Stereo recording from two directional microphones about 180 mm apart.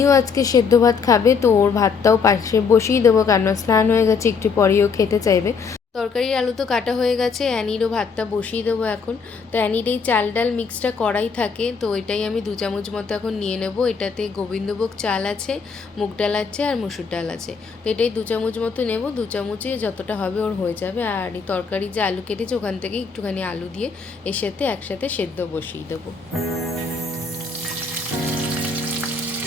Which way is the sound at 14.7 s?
5° left (ahead or behind).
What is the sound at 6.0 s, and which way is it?
A woman's voice, centre (ahead or behind).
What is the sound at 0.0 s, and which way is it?
A woman's voice, 15° left (ahead or behind).